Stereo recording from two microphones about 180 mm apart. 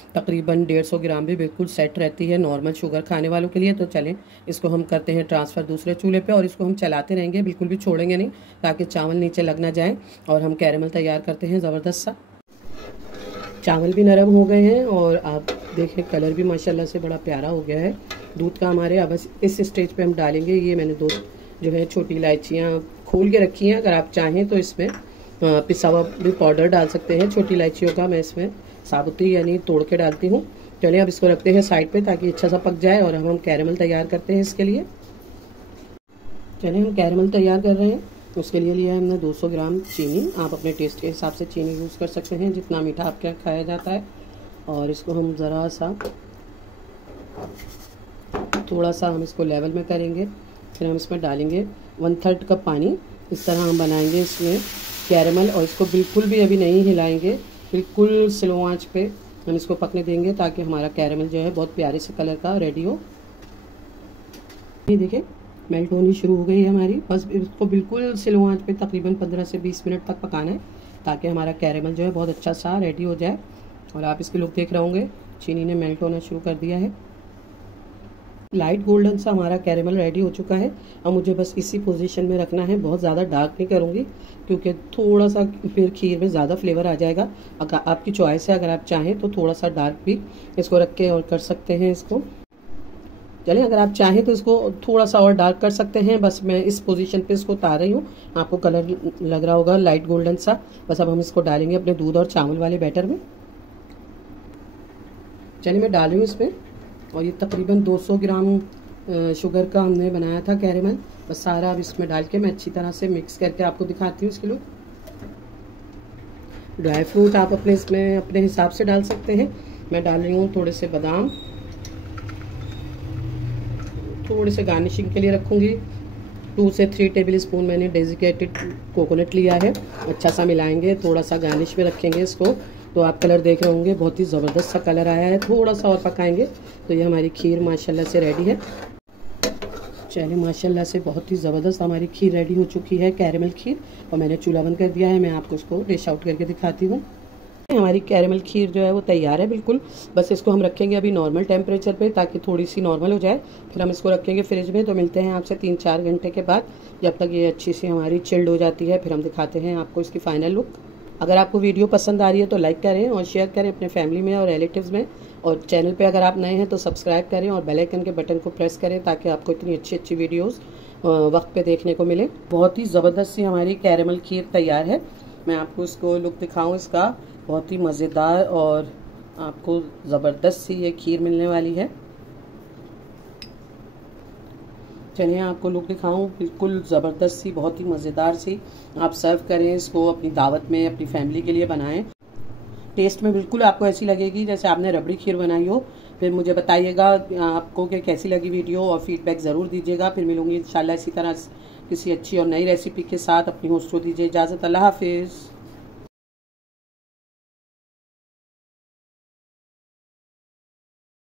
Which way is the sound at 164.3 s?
40° right (ahead or behind).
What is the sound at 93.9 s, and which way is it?
Speech, 45° right (ahead or behind).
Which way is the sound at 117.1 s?
45° right (ahead or behind).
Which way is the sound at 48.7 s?
40° right (ahead or behind).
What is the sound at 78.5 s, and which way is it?
Speech, 45° right (ahead or behind).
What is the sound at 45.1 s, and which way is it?
A woman's voice, 40° right (ahead or behind).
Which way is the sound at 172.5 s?
25° right (ahead or behind).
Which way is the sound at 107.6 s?
60° right (ahead or behind).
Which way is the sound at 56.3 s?
40° right (ahead or behind).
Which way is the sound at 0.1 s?
60° right (ahead or behind).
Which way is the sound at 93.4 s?
45° right (ahead or behind).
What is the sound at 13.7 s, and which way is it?
Speech, 50° right (ahead or behind).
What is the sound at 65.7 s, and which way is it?
Speech, 50° right (ahead or behind).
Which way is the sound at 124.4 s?
65° right (ahead or behind).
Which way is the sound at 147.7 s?
40° right (ahead or behind).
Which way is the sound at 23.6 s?
55° right (ahead or behind).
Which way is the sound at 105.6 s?
60° right (ahead or behind).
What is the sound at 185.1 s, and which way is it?
Speech, 30° right (ahead or behind).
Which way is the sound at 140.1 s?
50° right (ahead or behind).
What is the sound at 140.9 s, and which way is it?
Speech, 55° right (ahead or behind).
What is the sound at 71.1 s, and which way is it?
Speech, 50° right (ahead or behind).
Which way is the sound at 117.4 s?
55° right (ahead or behind).